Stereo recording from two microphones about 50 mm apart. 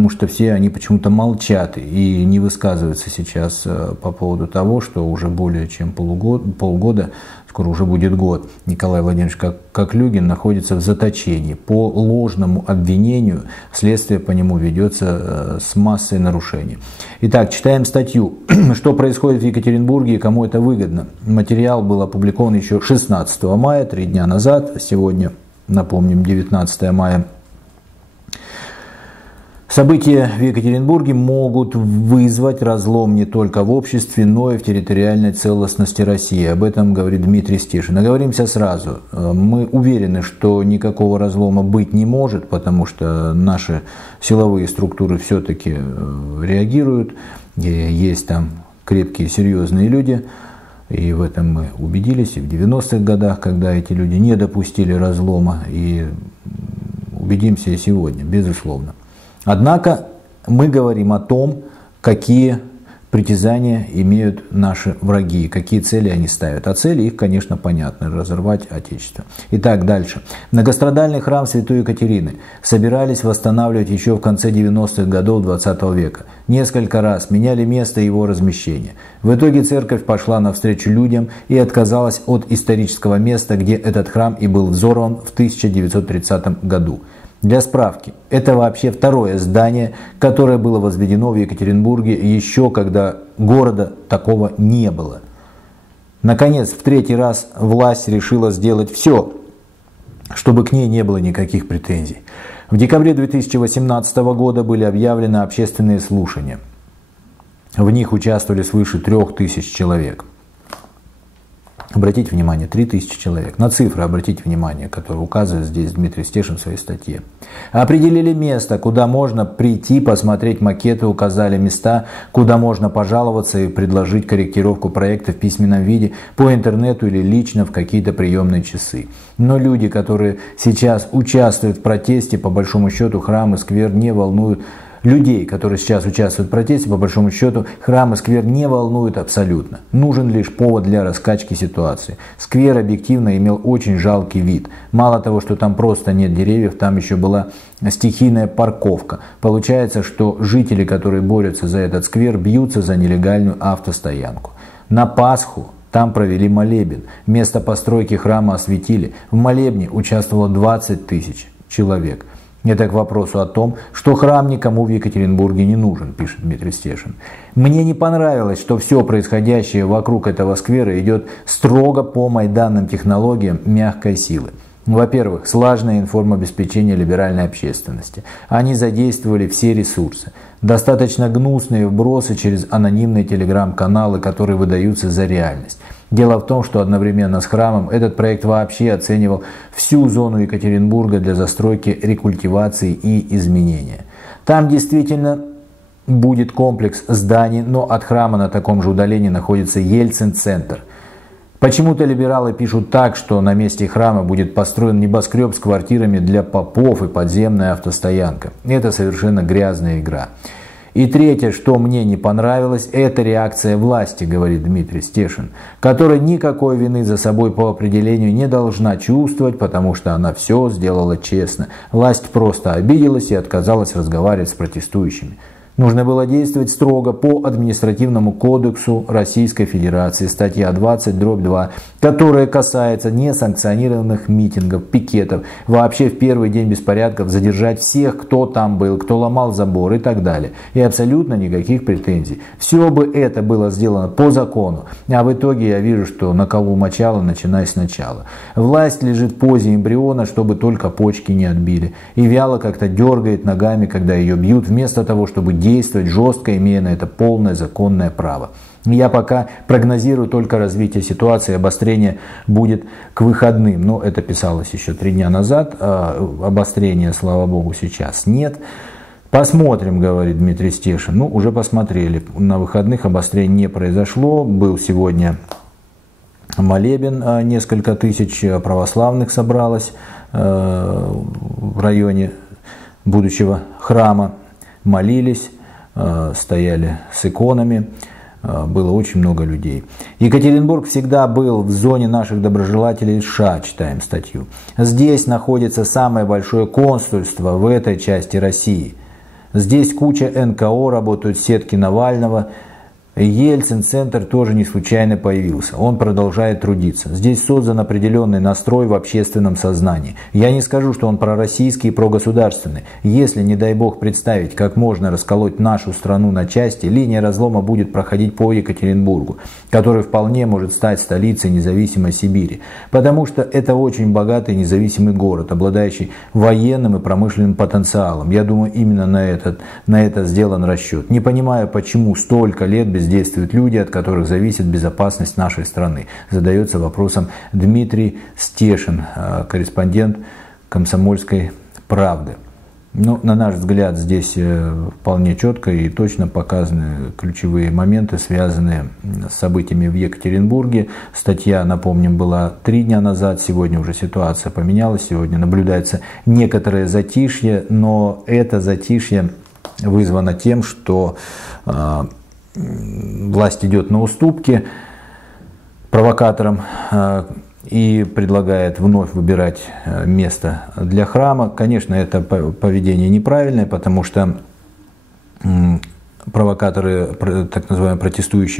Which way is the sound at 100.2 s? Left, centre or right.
Left.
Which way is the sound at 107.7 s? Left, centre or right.
Left.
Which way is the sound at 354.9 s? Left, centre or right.
Left.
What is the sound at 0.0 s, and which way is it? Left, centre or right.
Speech, left.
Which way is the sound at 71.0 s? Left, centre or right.
Left.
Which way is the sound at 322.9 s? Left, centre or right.
Centre.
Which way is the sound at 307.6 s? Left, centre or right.
Left.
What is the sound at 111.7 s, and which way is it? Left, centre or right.
Speech, left.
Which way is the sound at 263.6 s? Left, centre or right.
Left.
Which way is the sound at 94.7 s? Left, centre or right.
Left.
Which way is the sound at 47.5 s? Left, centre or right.
Left.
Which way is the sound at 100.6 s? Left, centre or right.
Left.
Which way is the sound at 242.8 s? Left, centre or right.
Centre.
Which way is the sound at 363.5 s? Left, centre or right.
Left.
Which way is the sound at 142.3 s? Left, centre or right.
Left.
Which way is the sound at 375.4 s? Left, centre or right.
Centre.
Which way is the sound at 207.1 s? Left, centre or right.
Left.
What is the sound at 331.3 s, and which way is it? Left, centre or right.
Speech, left.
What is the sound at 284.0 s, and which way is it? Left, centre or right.
Speech, left.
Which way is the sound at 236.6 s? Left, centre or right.
Left.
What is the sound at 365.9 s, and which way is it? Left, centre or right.
Speech, left.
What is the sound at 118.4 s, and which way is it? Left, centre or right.
Speech, left.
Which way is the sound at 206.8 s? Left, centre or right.
Centre.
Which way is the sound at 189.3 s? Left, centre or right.
Left.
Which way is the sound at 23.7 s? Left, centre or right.
Left.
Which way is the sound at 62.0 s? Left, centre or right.
Centre.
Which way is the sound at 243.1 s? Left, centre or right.
Left.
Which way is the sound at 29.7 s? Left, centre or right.
Left.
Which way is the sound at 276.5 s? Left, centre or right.
Left.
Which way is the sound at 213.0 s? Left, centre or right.
Left.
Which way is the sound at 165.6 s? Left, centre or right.
Left.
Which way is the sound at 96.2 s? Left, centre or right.
Left.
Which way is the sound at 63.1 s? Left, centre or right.
Left.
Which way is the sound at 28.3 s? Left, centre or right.
Left.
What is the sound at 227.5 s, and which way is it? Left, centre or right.
Speech, left.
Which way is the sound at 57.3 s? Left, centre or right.
Left.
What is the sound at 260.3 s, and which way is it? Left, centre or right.
Speech, left.